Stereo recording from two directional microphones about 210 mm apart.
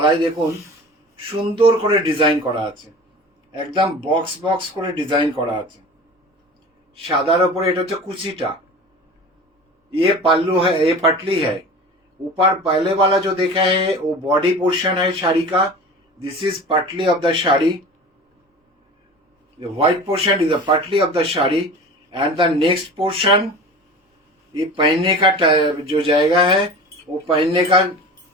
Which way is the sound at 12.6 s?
25° right (ahead or behind).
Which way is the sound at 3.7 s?
25° right (ahead or behind).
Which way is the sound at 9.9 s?
25° right (ahead or behind).